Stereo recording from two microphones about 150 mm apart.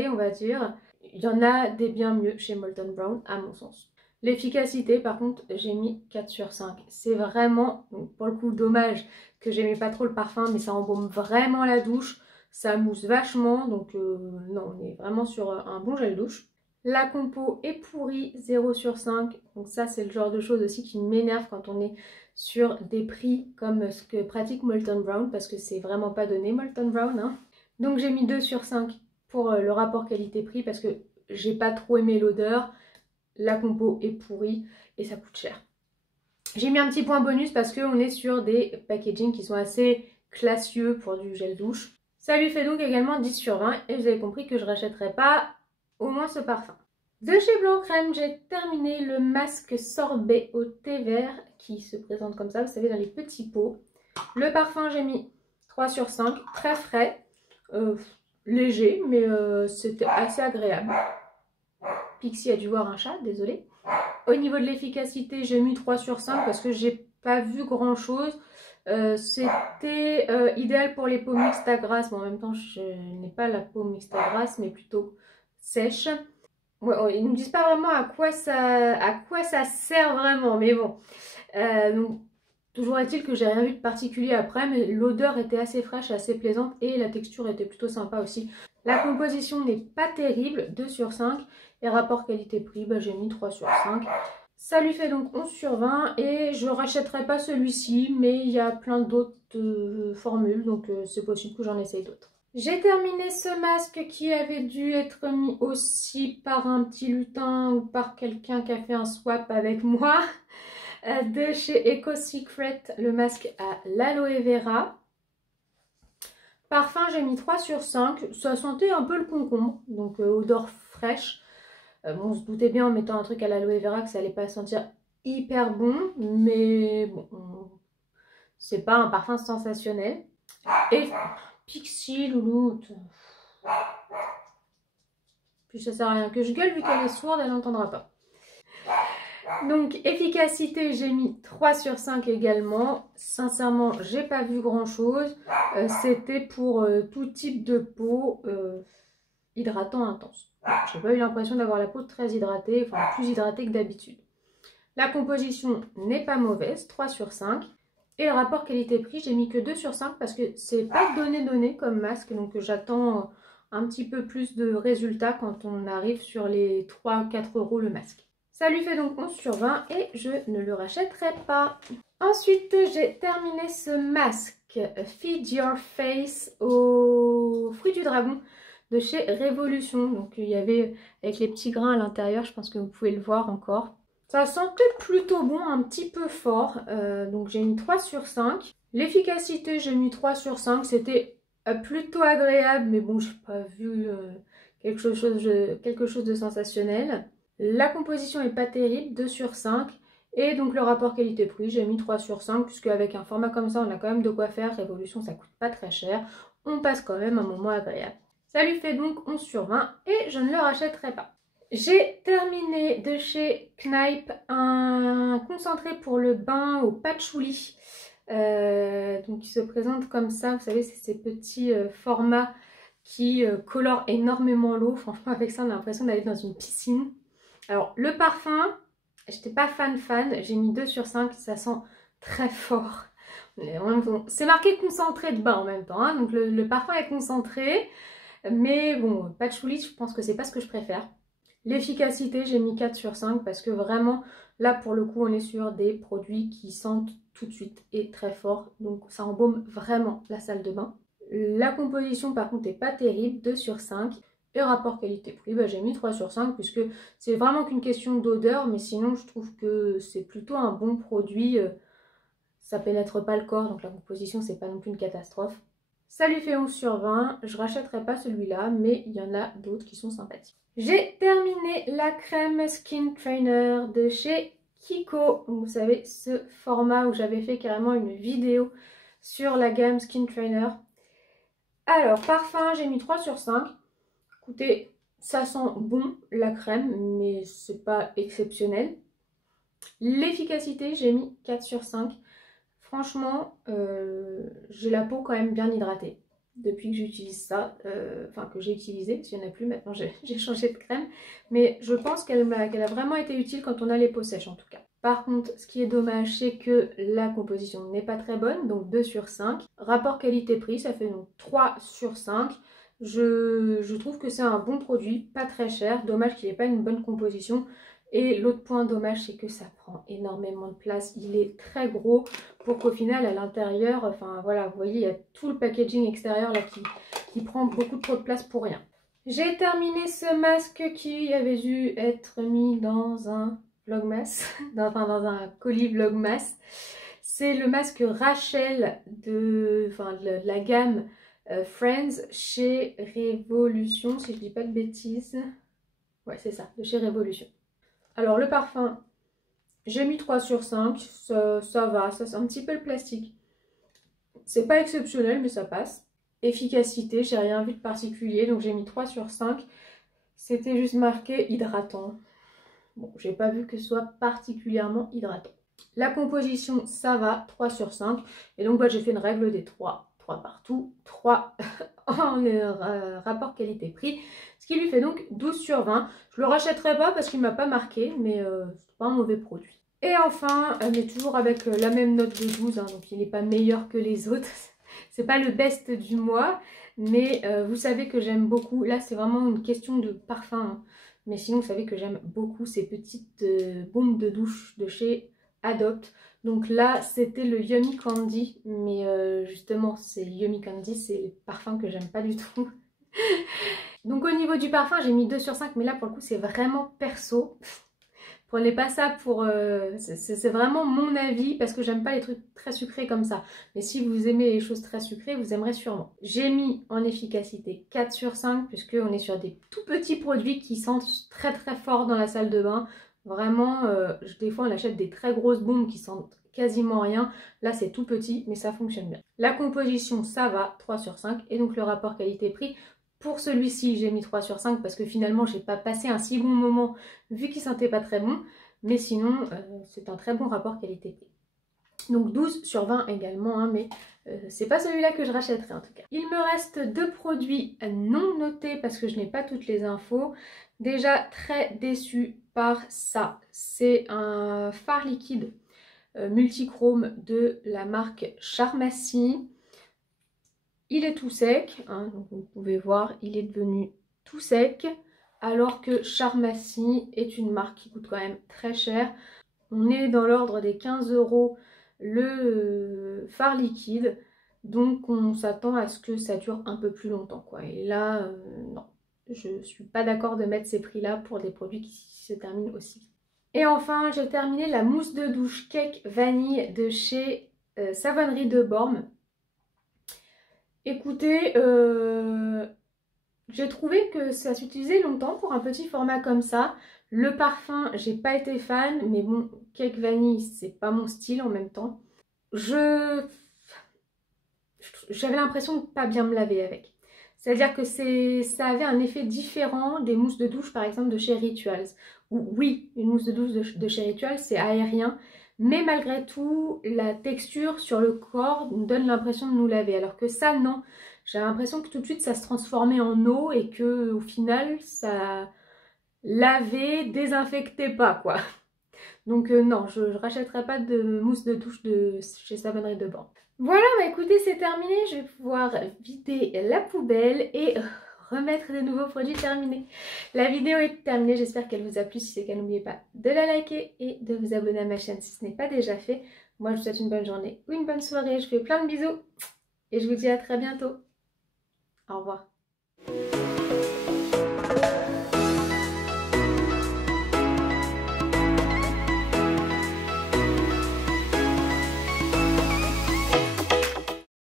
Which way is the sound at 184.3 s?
15° right (ahead or behind).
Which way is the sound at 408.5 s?
15° right (ahead or behind).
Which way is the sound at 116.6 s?
15° right (ahead or behind).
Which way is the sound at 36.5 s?
15° right (ahead or behind).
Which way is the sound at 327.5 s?
15° right (ahead or behind).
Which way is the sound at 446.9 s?
15° right (ahead or behind).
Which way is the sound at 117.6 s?
20° right (ahead or behind).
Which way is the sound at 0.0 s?
15° right (ahead or behind).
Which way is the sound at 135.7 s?
15° right (ahead or behind).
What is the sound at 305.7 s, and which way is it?
Speech, 15° right (ahead or behind).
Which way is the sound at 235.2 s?
15° right (ahead or behind).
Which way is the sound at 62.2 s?
15° right (ahead or behind).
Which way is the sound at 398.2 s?
10° right (ahead or behind).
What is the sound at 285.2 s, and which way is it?
Speech, 15° right (ahead or behind).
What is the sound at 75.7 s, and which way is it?
Speech, 15° right (ahead or behind).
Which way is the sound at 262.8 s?
15° right (ahead or behind).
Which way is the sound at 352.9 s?
15° right (ahead or behind).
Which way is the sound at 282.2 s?
15° right (ahead or behind).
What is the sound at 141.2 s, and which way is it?
A woman's voice, 20° right (ahead or behind).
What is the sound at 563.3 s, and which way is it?
Music, centre (ahead or behind).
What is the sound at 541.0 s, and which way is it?
A woman's voice, 10° right (ahead or behind).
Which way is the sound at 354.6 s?
15° right (ahead or behind).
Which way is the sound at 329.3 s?
15° right (ahead or behind).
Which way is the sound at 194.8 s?
20° right (ahead or behind).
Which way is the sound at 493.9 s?
10° right (ahead or behind).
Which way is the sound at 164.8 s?
20° right (ahead or behind).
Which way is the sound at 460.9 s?
5° right (ahead or behind).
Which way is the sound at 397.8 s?
30° right (ahead or behind).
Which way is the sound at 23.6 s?
10° right (ahead or behind).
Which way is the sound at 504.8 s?
10° right (ahead or behind).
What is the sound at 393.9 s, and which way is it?
Speech, 15° right (ahead or behind).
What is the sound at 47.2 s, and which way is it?
Speech, 15° right (ahead or behind).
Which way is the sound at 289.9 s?
15° right (ahead or behind).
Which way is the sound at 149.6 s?
15° right (ahead or behind).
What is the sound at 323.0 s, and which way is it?
Speech, 10° right (ahead or behind).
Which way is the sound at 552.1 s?
10° right (ahead or behind).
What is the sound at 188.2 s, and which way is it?
Speech, 10° right (ahead or behind).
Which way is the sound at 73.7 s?
15° right (ahead or behind).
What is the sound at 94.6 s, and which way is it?
A woman's voice, 15° right (ahead or behind).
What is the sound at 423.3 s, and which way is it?
Speech, 15° right (ahead or behind).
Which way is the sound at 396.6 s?
15° right (ahead or behind).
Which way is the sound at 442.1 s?
20° right (ahead or behind).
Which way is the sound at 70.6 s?
15° right (ahead or behind).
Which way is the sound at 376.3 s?
20° right (ahead or behind).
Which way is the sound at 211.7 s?
15° right (ahead or behind).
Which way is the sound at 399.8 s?
10° right (ahead or behind).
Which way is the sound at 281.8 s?
15° right (ahead or behind).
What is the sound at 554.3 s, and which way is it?
Music, centre (ahead or behind).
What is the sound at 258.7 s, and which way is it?
Speech, 20° right (ahead or behind).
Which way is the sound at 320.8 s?
20° right (ahead or behind).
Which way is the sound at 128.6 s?
15° right (ahead or behind).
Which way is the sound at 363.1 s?
15° right (ahead or behind).